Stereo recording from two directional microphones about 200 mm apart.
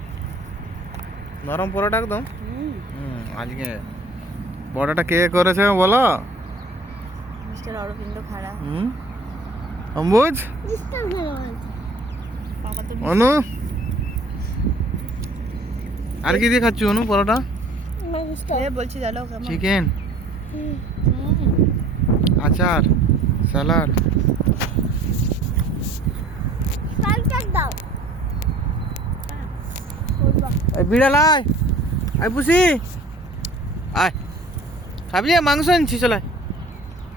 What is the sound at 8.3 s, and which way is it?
Speech, 15° right (ahead or behind).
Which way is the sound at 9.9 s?
15° right (ahead or behind).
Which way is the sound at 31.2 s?
20° left (ahead or behind).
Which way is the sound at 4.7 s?
10° right (ahead or behind).